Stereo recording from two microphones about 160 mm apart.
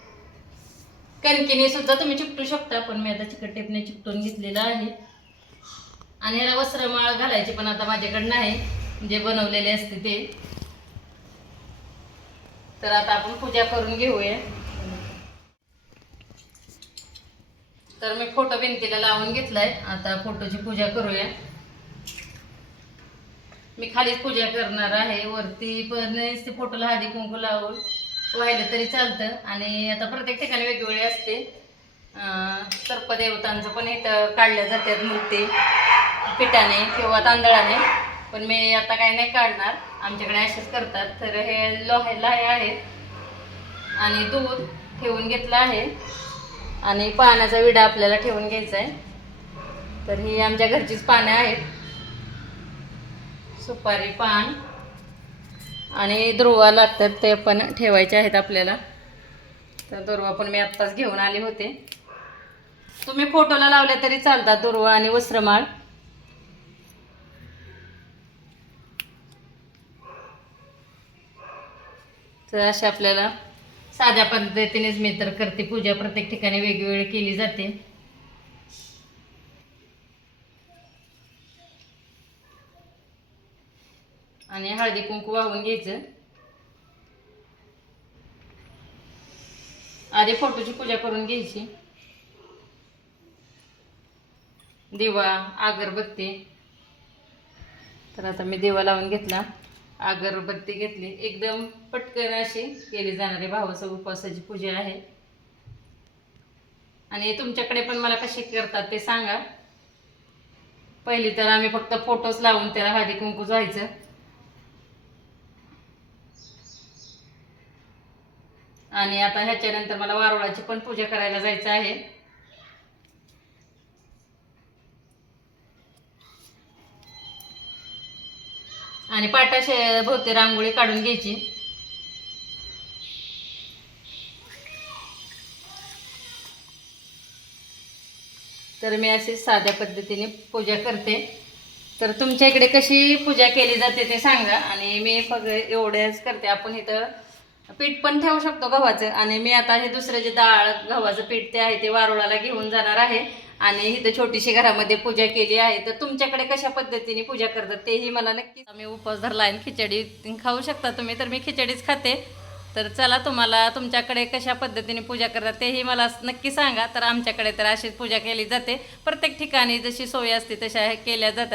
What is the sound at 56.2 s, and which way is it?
Speech, 30° right (ahead or behind).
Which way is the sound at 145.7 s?
15° right (ahead or behind).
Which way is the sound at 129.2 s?
10° right (ahead or behind).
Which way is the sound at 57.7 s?
70° right (ahead or behind).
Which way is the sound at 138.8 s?
40° right (ahead or behind).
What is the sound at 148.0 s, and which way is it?
A woman's voice, 25° right (ahead or behind).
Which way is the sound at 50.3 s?
20° right (ahead or behind).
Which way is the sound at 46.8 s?
25° right (ahead or behind).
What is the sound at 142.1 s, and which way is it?
Speech, 50° right (ahead or behind).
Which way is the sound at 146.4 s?
30° right (ahead or behind).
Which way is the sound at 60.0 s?
70° right (ahead or behind).